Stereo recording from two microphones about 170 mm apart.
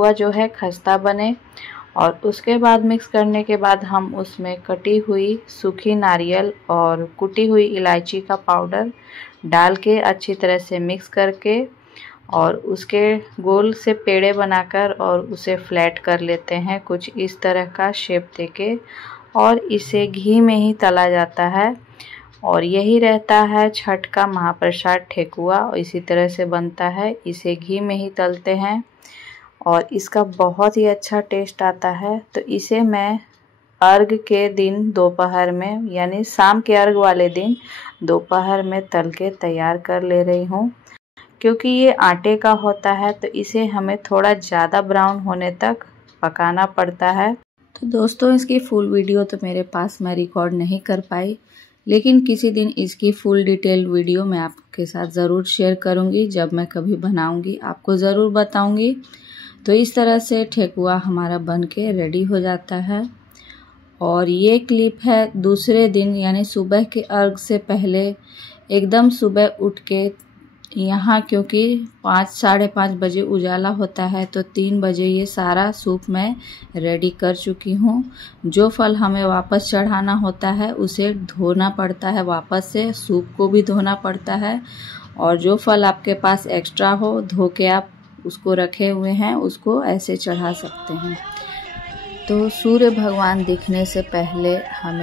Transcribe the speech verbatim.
हुआ जो है खस्ता बने। और उसके बाद मिक्स करने के बाद हम उसमें कटी हुई सूखी नारियल और कुटी हुई इलायची का पाउडर डाल के अच्छी तरह से मिक्स करके और उसके गोल से पेड़े बनाकर और उसे फ्लैट कर लेते हैं कुछ इस तरह का शेप देके, और इसे घी में ही तला जाता है। और यही रहता है छठ का महाप्रसाद ठेकुआ, और इसी तरह से बनता है। इसे घी में ही तलते हैं और इसका बहुत ही अच्छा टेस्ट आता है। तो इसे मैं अर्घ के दिन दोपहर में यानी शाम के अर्घ वाले दिन दोपहर में तल के तैयार कर ले रही हूँ। क्योंकि ये आटे का होता है तो इसे हमें थोड़ा ज़्यादा ब्राउन होने तक पकाना पड़ता है। तो दोस्तों इसकी फुल वीडियो तो मेरे पास मैं रिकॉर्ड नहीं कर पाई, लेकिन किसी दिन इसकी फुल डिटेल वीडियो मैं आपके साथ ज़रूर शेयर करूँगी। जब मैं कभी बनाऊँगी आपको ज़रूर बताऊँगी। तो इस तरह से ठेकुआ हमारा बन के रेडी हो जाता है। और ये क्लिप है दूसरे दिन यानी सुबह के अर्घ से पहले एकदम सुबह उठ के, यहाँ क्योंकि पाँच साढ़े पाँच बजे उजाला होता है तो तीन बजे ये सारा सूप मैं रेडी कर चुकी हूँ। जो फल हमें वापस चढ़ाना होता है उसे धोना पड़ता है, वापस से सूप को भी धोना पड़ता है। और जो फल आपके पास एक्स्ट्रा हो धो के आप उसको रखे हुए हैं उसको ऐसे चढ़ा सकते हैं। तो सूर्य भगवान दिखने से पहले हमें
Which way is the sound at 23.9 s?
5° left (ahead or behind).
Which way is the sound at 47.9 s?
15° left (ahead or behind).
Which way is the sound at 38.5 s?
5° right (ahead or behind).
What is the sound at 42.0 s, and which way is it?
A woman's voice, 5° left (ahead or behind).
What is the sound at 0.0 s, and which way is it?
Speech, 5° left (ahead or behind).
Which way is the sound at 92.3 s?
20° left (ahead or behind).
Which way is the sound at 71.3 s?
25° left (ahead or behind).